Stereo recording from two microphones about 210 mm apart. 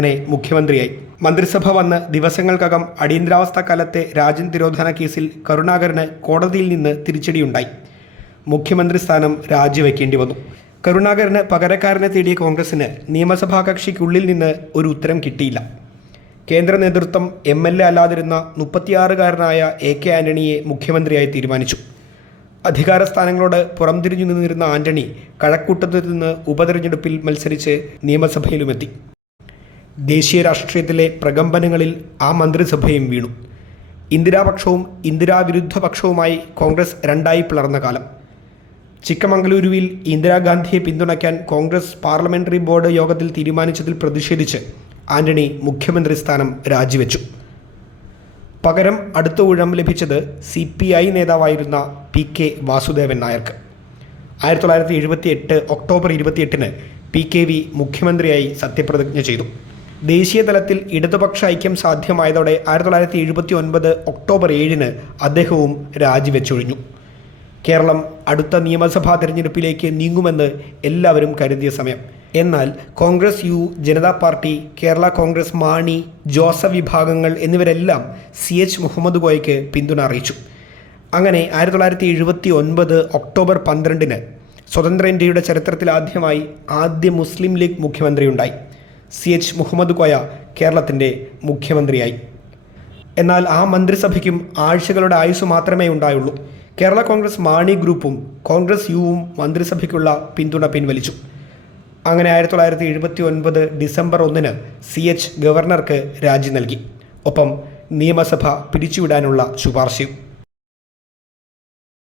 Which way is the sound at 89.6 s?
35° left (ahead or behind).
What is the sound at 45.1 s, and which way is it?
Speech, 35° left (ahead or behind).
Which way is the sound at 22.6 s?
35° left (ahead or behind).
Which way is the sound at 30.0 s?
35° left (ahead or behind).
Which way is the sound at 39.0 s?
30° left (ahead or behind).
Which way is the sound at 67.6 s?
35° left (ahead or behind).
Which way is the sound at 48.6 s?
35° left (ahead or behind).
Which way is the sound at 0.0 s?
40° left (ahead or behind).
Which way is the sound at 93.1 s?
30° left (ahead or behind).